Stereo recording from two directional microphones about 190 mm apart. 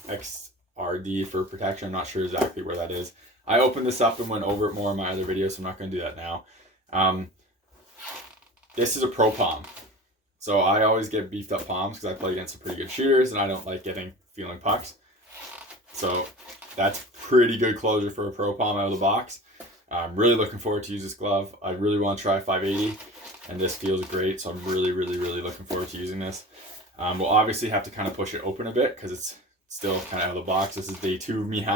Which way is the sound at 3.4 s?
35° right (ahead or behind).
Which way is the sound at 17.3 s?
40° right (ahead or behind).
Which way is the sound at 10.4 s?
40° right (ahead or behind).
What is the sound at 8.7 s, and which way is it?
Speech, 40° right (ahead or behind).